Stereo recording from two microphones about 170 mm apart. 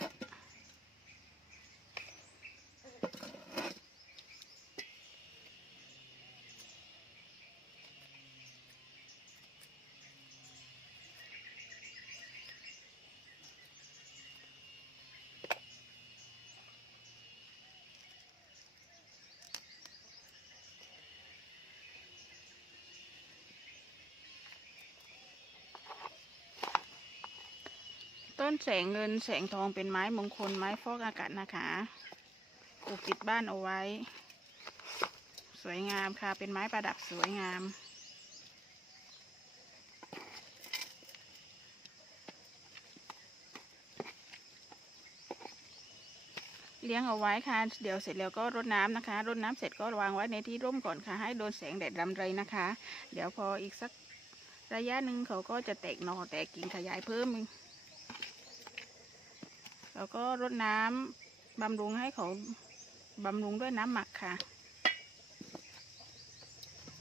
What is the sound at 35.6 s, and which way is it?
Speech, centre (ahead or behind).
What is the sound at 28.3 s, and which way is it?
Speech, 5° right (ahead or behind).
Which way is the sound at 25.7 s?
10° left (ahead or behind).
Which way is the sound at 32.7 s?
10° left (ahead or behind).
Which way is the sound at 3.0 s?
5° left (ahead or behind).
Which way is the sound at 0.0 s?
5° left (ahead or behind).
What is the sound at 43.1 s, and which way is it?
Walk, 5° right (ahead or behind).